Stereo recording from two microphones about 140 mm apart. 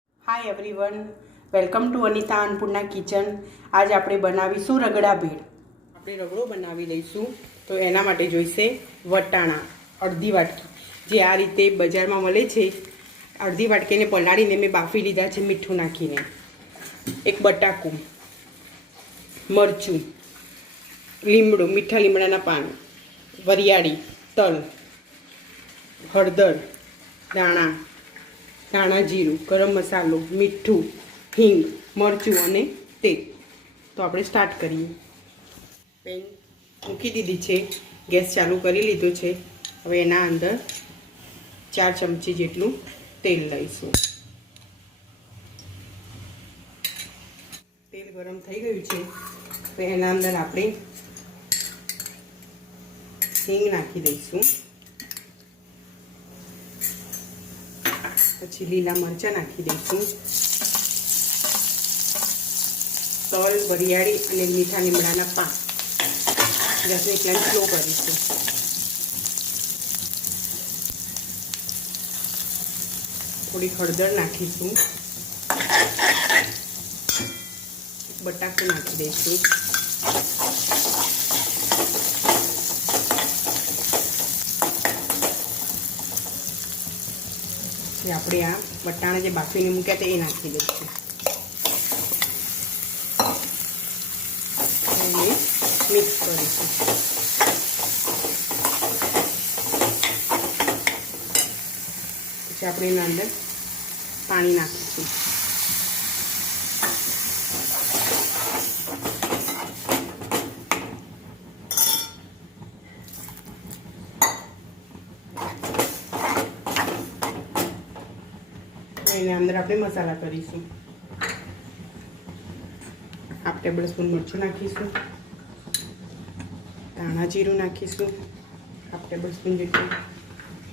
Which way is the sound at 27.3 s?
35° left (ahead or behind).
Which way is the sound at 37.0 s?
40° left (ahead or behind).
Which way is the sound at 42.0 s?
50° left (ahead or behind).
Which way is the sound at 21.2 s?
50° left (ahead or behind).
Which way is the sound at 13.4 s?
70° left (ahead or behind).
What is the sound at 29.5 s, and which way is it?
Speech, 30° left (ahead or behind).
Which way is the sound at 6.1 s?
30° left (ahead or behind).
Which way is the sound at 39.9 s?
75° left (ahead or behind).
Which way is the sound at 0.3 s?
40° right (ahead or behind).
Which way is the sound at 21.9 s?
50° left (ahead or behind).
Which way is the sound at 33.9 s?
40° left (ahead or behind).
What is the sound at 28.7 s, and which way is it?
Speech, 40° left (ahead or behind).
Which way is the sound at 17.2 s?
30° left (ahead or behind).